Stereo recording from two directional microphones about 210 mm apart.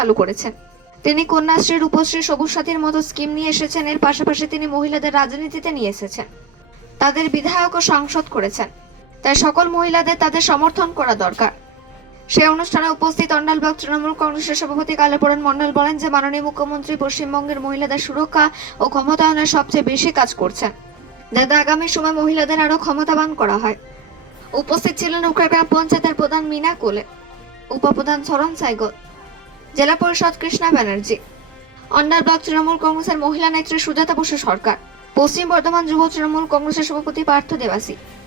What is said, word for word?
চালু করেছেন। তিনি কন্যাশ্রী, রূপশ্রী, সবুজ সাথীর মতো স্কিম নিয়ে এসেছেন। এর পাশাপাশি তিনি মহিলাদের রাজনীতিতে নিয়ে এসেছেন, তাদের বিধায়ক ও সাংসদ করেছেন। তাই সকল মহিলাদের তাদের সমর্থন করা দরকার। সেই অনুষ্ঠানে উপস্থিত অন্ডাল ব্লক তৃণমূল কংগ্রেসের সভাপতি কালাপরান মণ্ডল বলেন যে মাননীয় মুখ্যমন্ত্রী পশ্চিমবঙ্গের মহিলাদের সুরক্ষা ও ক্ষমতায়নের সবচেয়ে বেশি কাজ করছেন, যাতে আগামী সময় মহিলাদের আরো ক্ষমতাবান করা হয়। উপস্থিত ছিলেন উকরা গ্রাম পঞ্চায়েতের প্রধান মিনা কোলে, উপপ্রধান সরণ সাইগল, জেলা পরিষদ কৃষ্ণা ব্যানার্জি, অন্ডাল ব্লক তৃণমূল কংগ্রেসের মহিলা নেত্রী সুজাতা বসু সরকার, পশ্চিম বর্ধমান যুব তৃণমূল কংগ্রেসের সভাপতি পার্থ দেবাসী।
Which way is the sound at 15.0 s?
35° right (ahead or behind).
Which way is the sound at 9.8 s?
40° right (ahead or behind).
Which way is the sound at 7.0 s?
35° right (ahead or behind).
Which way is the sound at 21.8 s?
20° right (ahead or behind).